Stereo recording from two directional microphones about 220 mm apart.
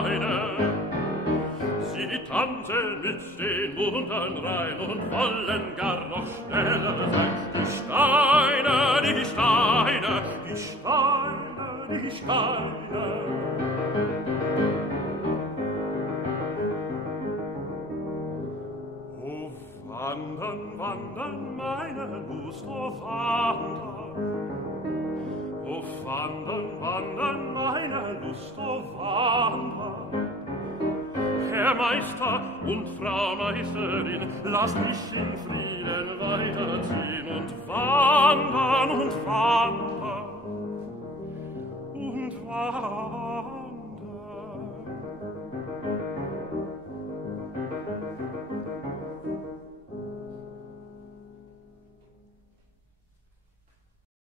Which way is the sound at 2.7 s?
10° left (ahead or behind).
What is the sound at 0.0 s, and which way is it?
Opera, centre (ahead or behind).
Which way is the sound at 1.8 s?
Centre (ahead or behind).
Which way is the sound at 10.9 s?
15° right (ahead or behind).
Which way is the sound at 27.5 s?
20° right (ahead or behind).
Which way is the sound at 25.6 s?
10° left (ahead or behind).